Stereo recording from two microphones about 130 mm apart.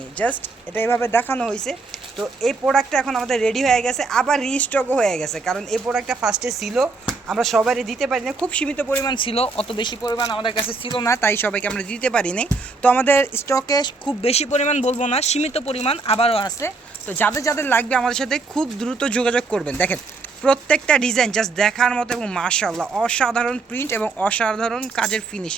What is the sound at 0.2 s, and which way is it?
Speech, 10° left (ahead or behind).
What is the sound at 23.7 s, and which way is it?
Speech, 15° left (ahead or behind).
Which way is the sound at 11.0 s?
20° left (ahead or behind).